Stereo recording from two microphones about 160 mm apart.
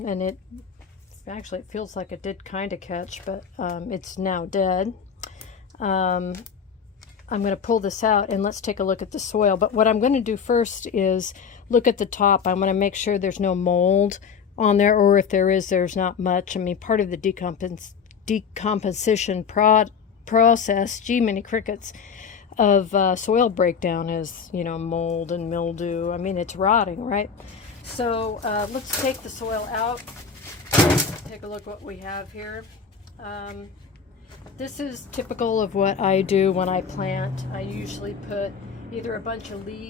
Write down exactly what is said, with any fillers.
and it actually it feels like it did kind of catch, but um, it's now dead. Um, I'm going to pull this out and let's take a look at the soil. But what I'm going to do first is look at the top. I'm going to make sure there's no mold on there, or if there is, there's not much. I mean, part of the decompos decomposition pro process, gee, many crickets, of uh, soil breakdown is, you know, mold and mildew. I mean, it's rotting, right? So uh, let's take the soil out. Take a look what we have here. Um, This is typical of what I do when I plant. I usually put either a bunch of leaves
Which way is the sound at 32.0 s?
55° left (ahead or behind).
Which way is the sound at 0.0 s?
50° left (ahead or behind).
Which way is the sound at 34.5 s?
50° left (ahead or behind).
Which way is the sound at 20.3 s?
55° left (ahead or behind).